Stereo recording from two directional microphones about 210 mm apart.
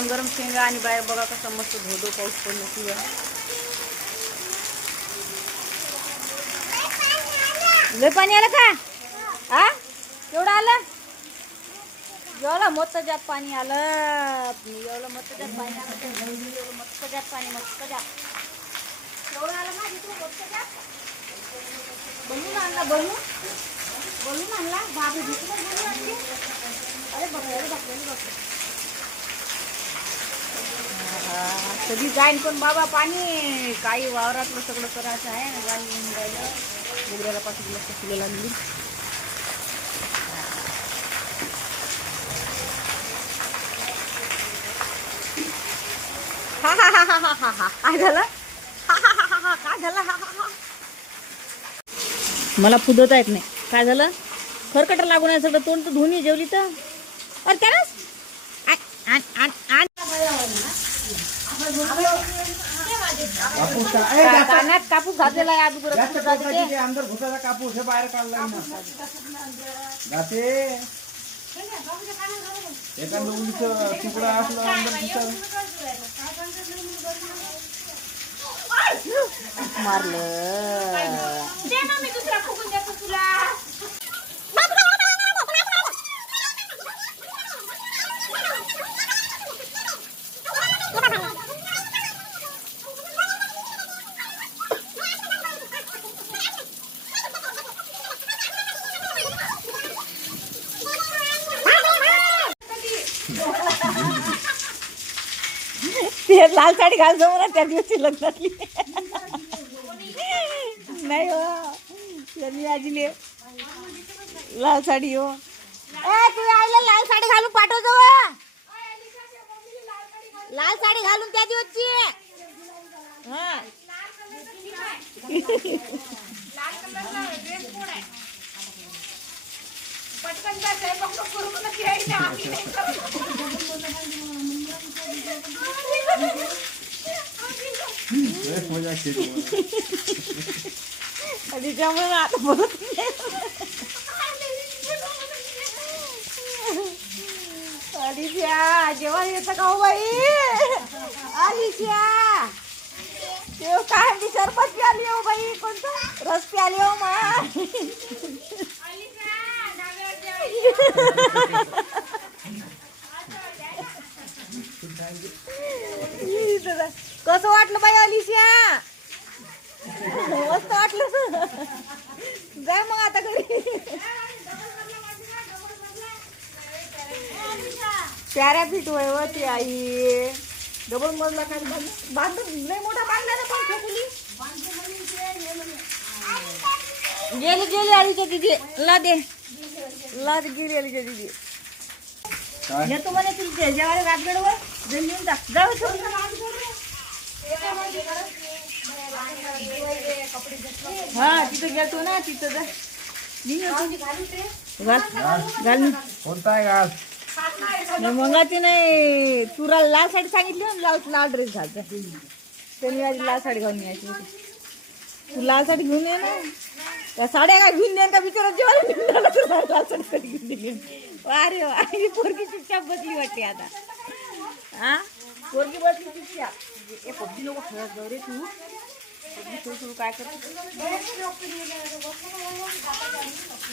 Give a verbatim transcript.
गरम शेंगा आणि बाहेर बघा कसा मस्त धोधो पाऊस पडला किंवा लय पाणी आलं का हा एवढं आलं एवढं मस्त जात पाणी आलं एवढं मस्त जात पाणी आलं एवढं मस्त जात पाणी मस्त जात एवढं आलं ना तिथं मस्त जात बलून आणला बलून बलून आणला बाबू दिसलं बलून आणली अरे बापरे अरे बापरे अरे बापरे कधी जाईन पण बाबा पाणी काही वावरातलं सगळं करायचं आहे ना गाडी येऊन राहिलं गुजराला पासून लक्ष फुलेला मिळून हा हा हा हा हा हा हा काय झालं हा हा हा हा काय झालं हा हा हा मला फुदवता येत नाही काय झालं खरकट लागून आहे सगळं तोंड तर धुनी जेवली तर अरे त्यालाच कापूस घातलेला आहे अंदर घुसाचा कापूस हे बाहेर काढला जाते एखादं उंच तुकडा असला अंदर मारलं लाल साडी घालतो म्हणा त्या दिवशी लग्नातली नाही हो त्यांनी आजीले लाल साडी हो ए तू आईला लाल साडी घालून पाठवतो लाल साडी घालून त्या दिवसची हा लाल कलरचा ड्रेस कोड आहे पटकन जा स्वयंपाक करू मला खेळायला आम्ही नाही करत अरे त्यामुळे आता बोलत अलिशा जेवण येतं का हो बाई अलिशा तेव्हा काय मी सरबत प्याली हो बाई कोणतं रस प्याली हो मा कसं वाटलं बाई अलिशा मस्त वाटलं जाय मग आता घरी प्याऱ्या फिट होय ती आई डबल मजला काय बांधून लय मोठा बांधला ना पण फेकुली गेली गेली आलीच्या दिदी ला दे ला दे गेली आलीच्या दिदी येतो म्हणे तुला जेवायला रातगडवर जमीन टाक जाऊ हा तिथं गेलतो ना तिथं जा घाल कोणता आहे घाल मंगाची नाही तुला लाल साडी सांगितली ना लाल लाल ड्रेस घालता त्यांनी आज लाल साडी घालून यायची तू लाल साडी घेऊन ये ना त्या साड्या काय घेऊन द्या का बिचारा जेव्हा लाल साडी साडी घेऊन दिली अरे वा पोरगी चुपचाप बसली वाटते आता हा पोरगी बसली चुपचाप ए पबजी नको खेळत जाऊ रे तू पबजी सुरू सुरू काय करतो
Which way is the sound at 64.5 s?
25° left (ahead or behind).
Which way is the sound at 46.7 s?
10° left (ahead or behind).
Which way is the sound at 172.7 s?
25° left (ahead or behind).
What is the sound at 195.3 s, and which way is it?
Speech, 10° right (ahead or behind).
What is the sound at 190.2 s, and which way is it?
Speech, 15° left (ahead or behind).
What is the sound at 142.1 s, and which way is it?
Speech, centre (ahead or behind).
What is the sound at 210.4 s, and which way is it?
Speech, 25° left (ahead or behind).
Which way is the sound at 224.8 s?
45° left (ahead or behind).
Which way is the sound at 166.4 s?
20° left (ahead or behind).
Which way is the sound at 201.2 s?
10° right (ahead or behind).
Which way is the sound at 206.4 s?
50° right (ahead or behind).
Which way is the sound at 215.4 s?
25° left (ahead or behind).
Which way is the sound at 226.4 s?
10° left (ahead or behind).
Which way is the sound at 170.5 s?
20° left (ahead or behind).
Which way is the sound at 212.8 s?
20° left (ahead or behind).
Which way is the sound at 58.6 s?
90° left.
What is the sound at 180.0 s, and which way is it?
Frying, 5° left (ahead or behind).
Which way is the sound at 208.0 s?
25° left (ahead or behind).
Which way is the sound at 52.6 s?
40° left (ahead or behind).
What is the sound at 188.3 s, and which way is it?
Speech, 35° left (ahead or behind).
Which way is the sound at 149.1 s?
5° right (ahead or behind).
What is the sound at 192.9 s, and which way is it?
Speech, 10° right (ahead or behind).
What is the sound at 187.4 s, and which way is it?
Speech, 5° left (ahead or behind).